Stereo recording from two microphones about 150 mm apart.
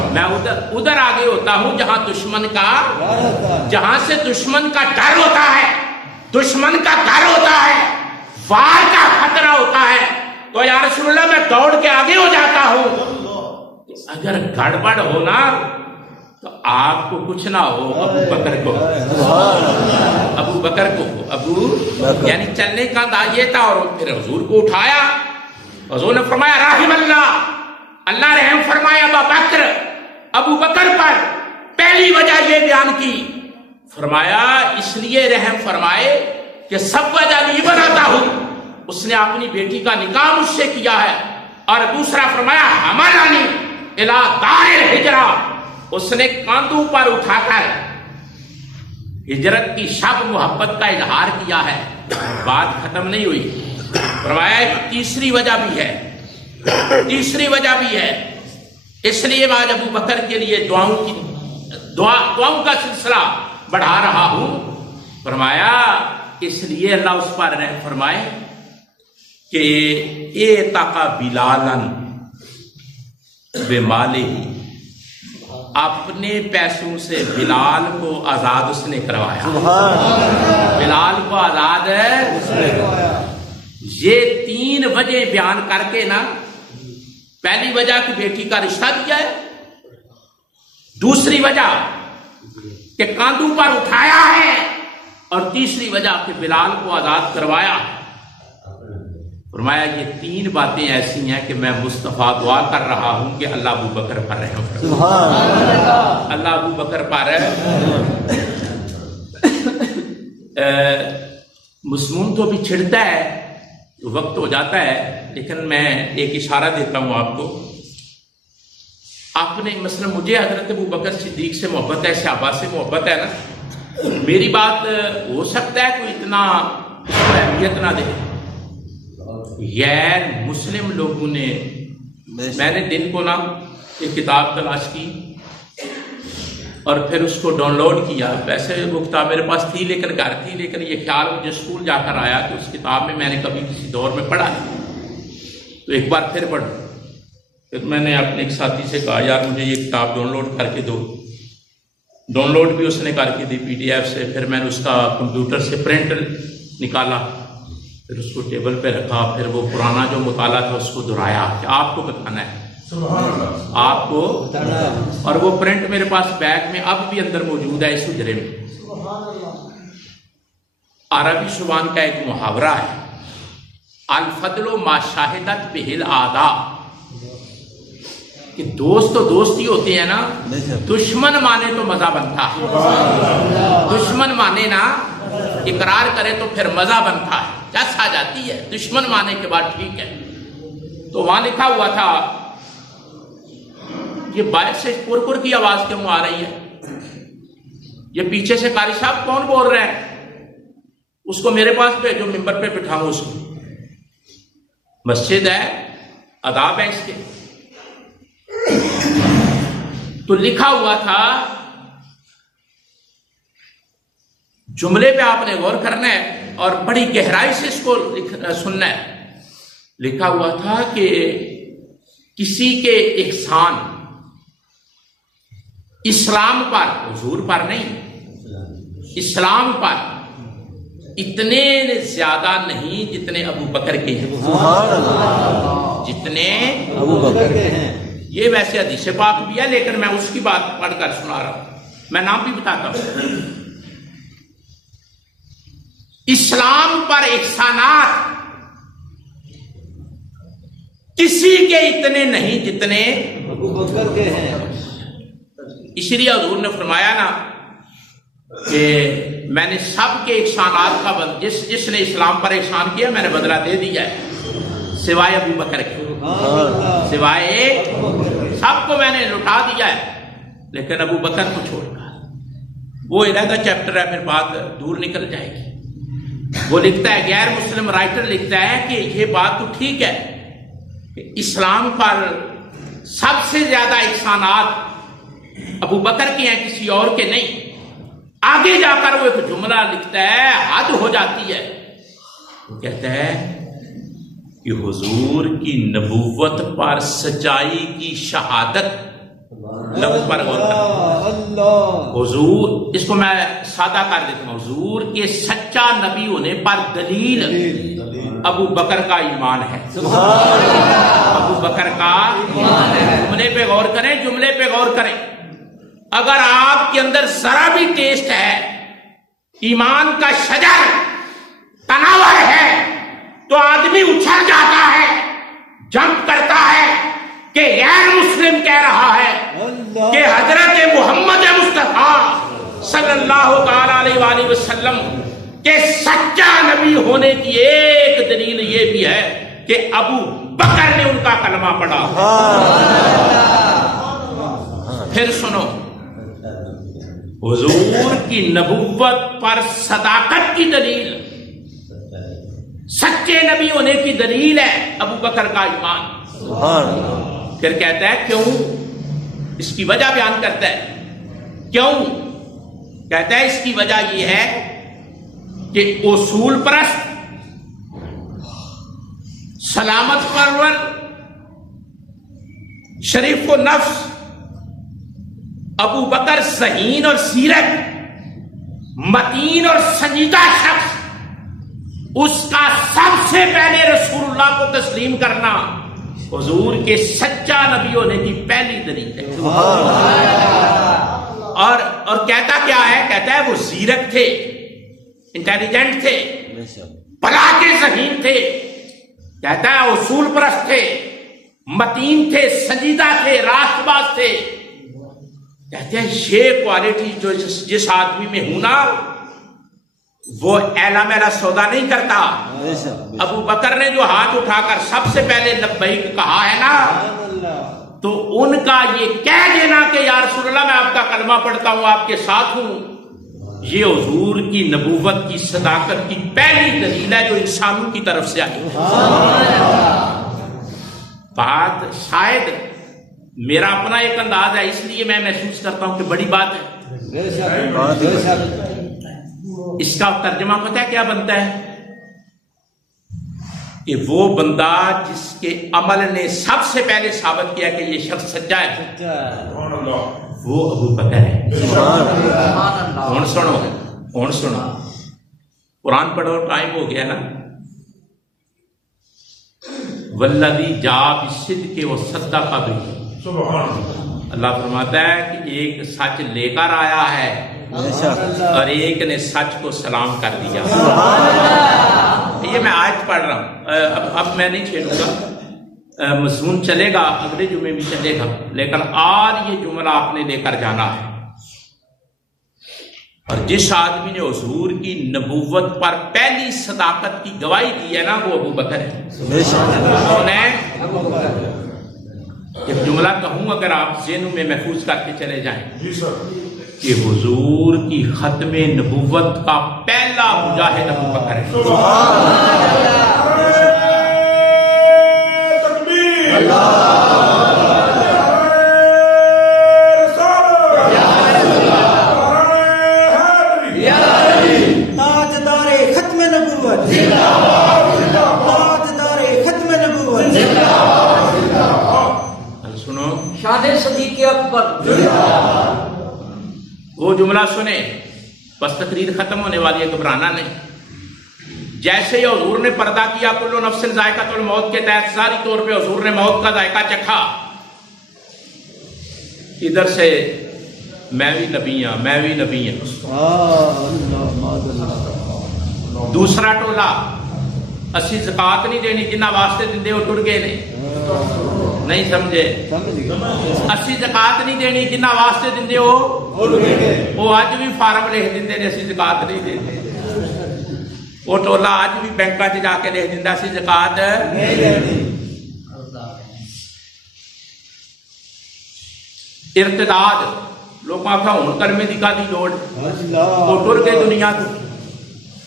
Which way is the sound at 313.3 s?
10° right (ahead or behind).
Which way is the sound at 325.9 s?
5° right (ahead or behind).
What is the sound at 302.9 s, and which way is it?
A man's voice, 10° right (ahead or behind).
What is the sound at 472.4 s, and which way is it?
A man's voice, centre (ahead or behind).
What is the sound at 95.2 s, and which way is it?
A man's voice, 10° right (ahead or behind).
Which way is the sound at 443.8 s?
Centre (ahead or behind).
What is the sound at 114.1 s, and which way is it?
A man's voice, 10° right (ahead or behind).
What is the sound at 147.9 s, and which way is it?
A man's voice, 5° right (ahead or behind).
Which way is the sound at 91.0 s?
5° right (ahead or behind).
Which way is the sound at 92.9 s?
10° right (ahead or behind).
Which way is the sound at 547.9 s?
5° right (ahead or behind).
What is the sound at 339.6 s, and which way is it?
A man's voice, 5° right (ahead or behind).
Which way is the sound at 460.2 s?
5° right (ahead or behind).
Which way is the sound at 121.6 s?
5° right (ahead or behind).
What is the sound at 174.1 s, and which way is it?
A man's voice, centre (ahead or behind).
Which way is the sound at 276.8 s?
10° right (ahead or behind).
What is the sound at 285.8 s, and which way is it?
A man's voice, 10° right (ahead or behind).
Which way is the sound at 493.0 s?
10° right (ahead or behind).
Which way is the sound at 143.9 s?
5° right (ahead or behind).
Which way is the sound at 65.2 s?
5° right (ahead or behind).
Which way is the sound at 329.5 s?
60° right (ahead or behind).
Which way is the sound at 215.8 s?
Centre (ahead or behind).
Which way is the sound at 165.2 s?
10° right (ahead or behind).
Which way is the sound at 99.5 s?
10° right (ahead or behind).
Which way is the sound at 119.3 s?
Centre (ahead or behind).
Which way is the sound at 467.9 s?
20° right (ahead or behind).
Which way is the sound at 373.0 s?
Centre (ahead or behind).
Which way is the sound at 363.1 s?
Centre (ahead or behind).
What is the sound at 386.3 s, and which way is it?
A man's voice, 5° right (ahead or behind).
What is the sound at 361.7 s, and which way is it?
A man's voice, centre (ahead or behind).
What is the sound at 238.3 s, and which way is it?
A man's voice, centre (ahead or behind).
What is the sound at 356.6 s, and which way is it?
A man's voice, 20° right (ahead or behind).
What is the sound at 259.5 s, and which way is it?
A man's voice, 5° right (ahead or behind).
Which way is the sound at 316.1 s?
5° right (ahead or behind).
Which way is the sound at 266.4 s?
35° right (ahead or behind).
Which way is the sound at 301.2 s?
50° right (ahead or behind).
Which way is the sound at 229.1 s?
5° right (ahead or behind).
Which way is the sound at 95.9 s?
10° right (ahead or behind).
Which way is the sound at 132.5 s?
Centre (ahead or behind).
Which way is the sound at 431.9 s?
10° right (ahead or behind).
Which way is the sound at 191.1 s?
10° right (ahead or behind).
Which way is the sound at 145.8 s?
10° right (ahead or behind).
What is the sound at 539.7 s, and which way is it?
A man's voice, 5° right (ahead or behind).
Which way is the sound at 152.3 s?
Centre (ahead or behind).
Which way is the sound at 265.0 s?
10° right (ahead or behind).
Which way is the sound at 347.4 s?
5° right (ahead or behind).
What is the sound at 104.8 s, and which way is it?
A man's voice, 30° right (ahead or behind).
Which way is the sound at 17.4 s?
10° right (ahead or behind).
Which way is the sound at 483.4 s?
Centre (ahead or behind).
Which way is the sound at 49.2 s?
5° right (ahead or behind).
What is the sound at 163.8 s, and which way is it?
A man's voice, 10° right (ahead or behind).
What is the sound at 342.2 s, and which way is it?
A man's voice, 20° right (ahead or behind).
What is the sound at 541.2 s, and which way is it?
A man's voice, centre (ahead or behind).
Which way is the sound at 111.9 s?
10° right (ahead or behind).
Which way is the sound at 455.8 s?
Centre (ahead or behind).